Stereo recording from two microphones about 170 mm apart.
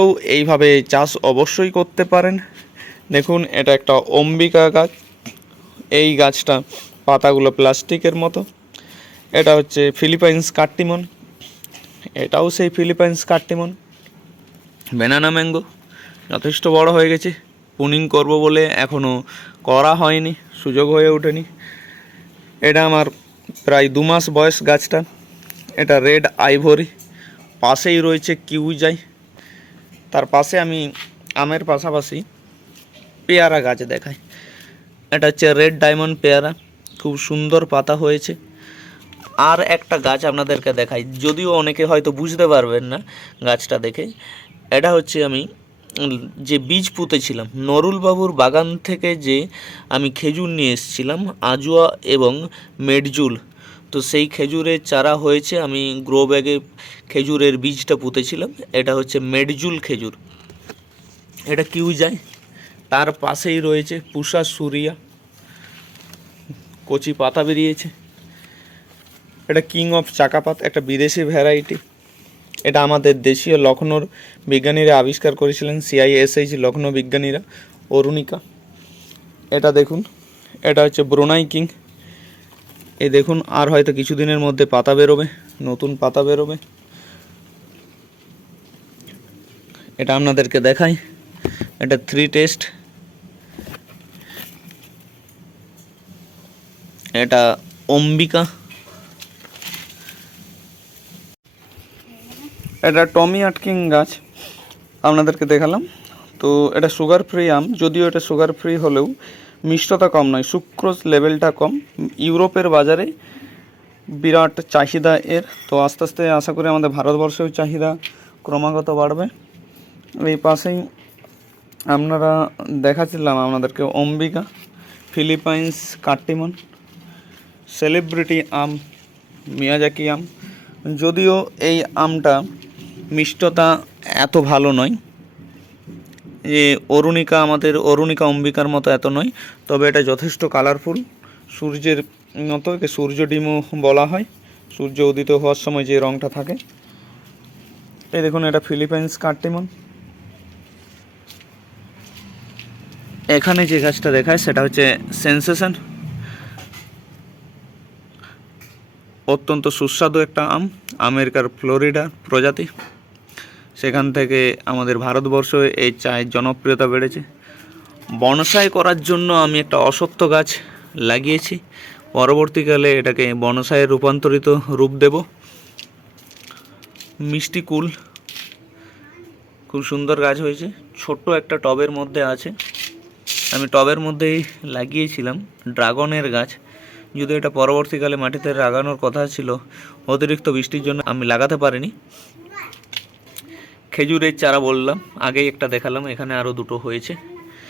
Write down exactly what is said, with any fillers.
এইভাবে চাষ অবশ্যই করতে পারেন। দেখুন এটা একটা অম্বিকা গাছ, এই গাছটা পাতাগুলো প্লাস্টিকের মতো। এটা হচ্ছে ফিলিপাইন্স কার্টিমন, এটাও সেই ফিলিপাইন্স কার্টিমন। ব্যানানা ম্যাঙ্গো যথেষ্ট বড় হয়ে গেছে, পুনিং করব বলে এখনও করা হয়নি, সুযোগ হয়ে ওঠেনি। এটা আমার প্রায় দু মাস বয়স গাছটা। এটা রেড আইভরি, পাশেই রয়েছে কিউজাই। তার পাশে আমি আমের পাশাপাশি পেয়ারা গাছ দেখাই। এটা হচ্ছে রেড ডায়মন্ড পেয়ারা, খুব সুন্দর পাতা হয়েছে। আর একটা গাছ আপনাদেরকে দেখাই, যদিও অনেকে হয়তো বুঝতে পারবেন না গাছটা দেখে। এটা হচ্ছে আমি যে বীজ পুঁতেছিলাম নরুলবাবুর বাগান থেকে, যে আমি খেজুর নিয়ে এসেছিলাম আজুয়া এবং মেডজুল, তো সেই খেজুরের চারা হয়েছে। আমি গ্রো ব্যাগে খেজুরের বীজটা পুঁতেছিলাম। এটা হচ্ছে মেডজুল খেজুর। এটা কিউজাই, তার পাশেই রয়েছে পুষা সুরিয়া, কচি পাতা বেরিয়েছে। এটা কিং অফ চাকাপাত, একটা বিদেশি ভ্যারাইটি। এটা আমাদের দেশীয় লখনৌর বিজ্ঞানীরা আবিষ্কার করেছিলেন, সিআইএসএইচ লখনৌ বিজ্ঞানীরা, অরুণিকা। এটা দেখুন, এটা হচ্ছে ব্রুনাই কিং। এই দেখুন, আর হয়তো কিছুদিনের মধ্যে পাতা বেরোবে, নতুন পাতা বেরোবে। এটা আপনাদেরকে দেখাই, এটা থ্রি টেস্ট। এটা অম্বিকা। এটা টমি আটকিং গাছ আপনাদেরকে দেখালাম। তো এটা সুগার ফ্রি আম, যদিও এটা সুগার ফ্রি হলেও মিষ্টতা কম নয়, সুক্রোজ লেভেলটা কম। ইউরোপের বাজারে বিরাট চাহিদা এর, তো আস্তে আস্তে আশা করি আমাদের ভারতবর্ষেও চাহিদা ক্রমাগত বাড়বে। এই পাশেই আপনারা দেখাচ্ছিলাম আপনাদেরকে অম্বিকা, ফিলিপাইন্স কার্টিমন, সেলিব্রিটি আম, মিয়াজাকি আম। যদিও এই আমটা মিষ্টতা এত ভালো নয়, যে অরুণিকা আমাদের অরুণিকা অম্বিকার মতো এত নয়, তবে এটা যথেষ্ট কালারফুল, সূর্যের মতো। একে সূর্য ডিমও বলা হয়, সূর্য উদিত হওয়ার সময় যে রঙটা থাকে। এই দেখুন, এটা ফিলিপাইন্স কার্টিমন। এখানে যে গাছটা দেখায় সেটা হচ্ছে সেন্সেশন, অত্যন্ত সুস্বাদু একটা আম, আমেরিকার ফ্লোরিডা প্রজাতি। সেখান থেকে আমাদের ভারতবর্ষে এই চায়ের জনপ্রিয়তা বেড়েছে। বনসাই করার জন্য আমি একটা অশ্বত্থ গাছ লাগিয়েছি, পরবর্তীকালে এটাকে বনসাইয়ে রূপান্তরিত রূপ দেব। মিষ্টি কুল, খুব সুন্দর গাছ হয়েছে, ছোট্ট একটা টবের মধ্যে আছে। আমি টবের মধ্যেই লাগিয়েছিলাম ড্রাগনের গাছ, যদিও এটা পরবর্তীকালে মাটিতে লাগানোর কথা ছিল, অতিরিক্ত বৃষ্টির জন্য আমি লাগাতে পারিনি। খেজুরের চারা বললাম আগেই একটা দেখালাম, এখানে আরও দুটো হয়েছে।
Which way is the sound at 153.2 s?
25° left (ahead or behind).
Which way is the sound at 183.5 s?
Centre (ahead or behind).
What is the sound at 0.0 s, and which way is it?
Speech, 5° left (ahead or behind).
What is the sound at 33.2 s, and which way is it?
A man's voice, centre (ahead or behind).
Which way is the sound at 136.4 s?
Centre (ahead or behind).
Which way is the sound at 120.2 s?
15° left (ahead or behind).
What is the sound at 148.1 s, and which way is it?
Speech, 10° left (ahead or behind).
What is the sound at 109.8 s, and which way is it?
Speech, 5° left (ahead or behind).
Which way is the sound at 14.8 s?
Centre (ahead or behind).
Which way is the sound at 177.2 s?
Centre (ahead or behind).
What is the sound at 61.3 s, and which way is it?
Speech, 10° right (ahead or behind).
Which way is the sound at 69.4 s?
10° left (ahead or behind).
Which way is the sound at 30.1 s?
Centre (ahead or behind).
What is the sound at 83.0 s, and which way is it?
Speech, 5° left (ahead or behind).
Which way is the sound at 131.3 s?
Centre (ahead or behind).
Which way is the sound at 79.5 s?
20° left (ahead or behind).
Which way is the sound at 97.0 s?
Centre (ahead or behind).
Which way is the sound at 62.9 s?
5° right (ahead or behind).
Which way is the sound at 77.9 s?
25° left (ahead or behind).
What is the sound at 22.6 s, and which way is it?
A man's voice, 10° left (ahead or behind).